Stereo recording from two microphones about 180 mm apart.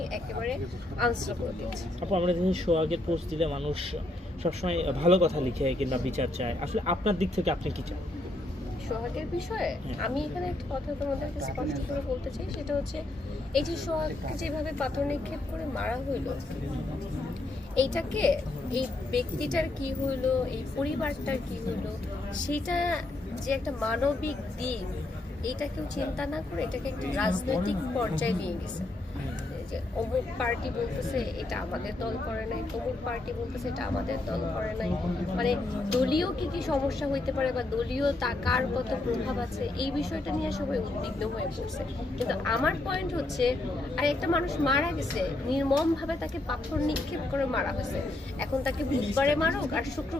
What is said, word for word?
একেবারে আনসার করে দিচ্ছি। আপু আমরা যিনি সোহাগের পোস্ট দিলে মানুষ সবসময় ভালো কথা লিখে কিংবা বিচার চায়, আসলে আপনার দিক থেকে আপনি কি চান সোহাগের বিষয়ে? আমি এখানে একটা কথা তোমাদেরকে স্পষ্ট করে বলতে চাই, সেটা হচ্ছে এই যে সোহাগকে যেভাবে পাথর নিক্ষেপ করে মারা হইল, এইটাকে এই ব্যক্তিটার কি হইলো, এই পরিবারটার কি হইলো, সেটা যে একটা মানবিক দিক এটা কেউ চিন্তা না করে এটাকে একটা রাজনৈতিক পর্যায়ে নিয়ে গেছে। যে অমুক পার্টি বলতেছে এটা আমাদের দল করে নাই, তমুক পার্টি বলতেছে এটা আমাদের দল করে নাই, মানে দলীয় কি কি সমস্যা হইতে পারে বা দলীয় কার কত প্রভাব আছে এই বিষয়টা নিয়ে সবাই উদ্বিগ্ন হয়ে পড়ছে। কিন্তু আমার পয়েন্ট হচ্ছে, আর একটা মানুষ মারা গেছে নির্মম ভাবে, তাকে পাথর নিক্ষেপ করে মারা হয়েছে, এখন তাকে বুধবারে মারুক আর শুক্রবার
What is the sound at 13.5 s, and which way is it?
A woman's voice, centre (ahead or behind).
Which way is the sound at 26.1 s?
5° left (ahead or behind).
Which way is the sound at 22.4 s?
5° left (ahead or behind).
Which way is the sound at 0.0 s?
Centre (ahead or behind).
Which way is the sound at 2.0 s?
35° right (ahead or behind).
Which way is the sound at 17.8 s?
5° left (ahead or behind).